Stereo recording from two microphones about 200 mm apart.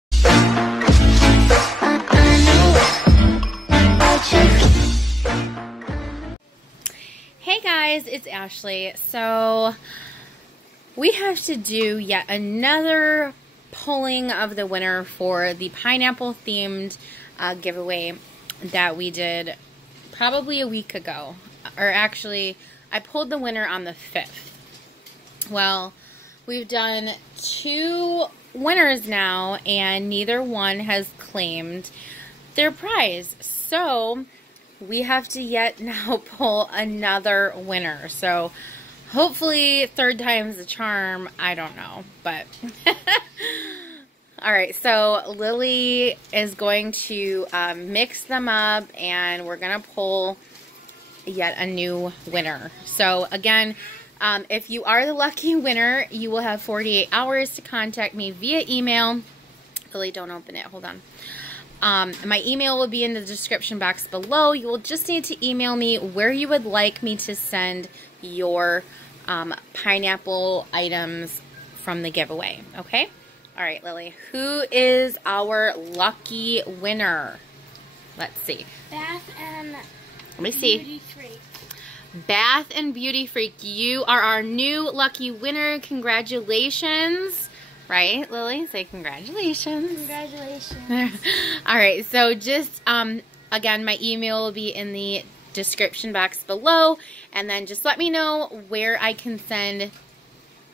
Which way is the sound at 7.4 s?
5° left (ahead or behind).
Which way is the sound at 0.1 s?
Centre (ahead or behind).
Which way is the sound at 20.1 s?
25° left (ahead or behind).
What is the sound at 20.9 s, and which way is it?
Speech, 5° left (ahead or behind).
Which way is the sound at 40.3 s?
5° left (ahead or behind).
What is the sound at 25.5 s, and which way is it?
Speech, 10° left (ahead or behind).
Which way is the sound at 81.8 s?
5° left (ahead or behind).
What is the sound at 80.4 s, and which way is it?
Speech, 5° left (ahead or behind).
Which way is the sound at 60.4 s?
5° left (ahead or behind).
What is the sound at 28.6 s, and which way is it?
Speech, 10° left (ahead or behind).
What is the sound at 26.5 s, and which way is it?
Speech, 20° left (ahead or behind).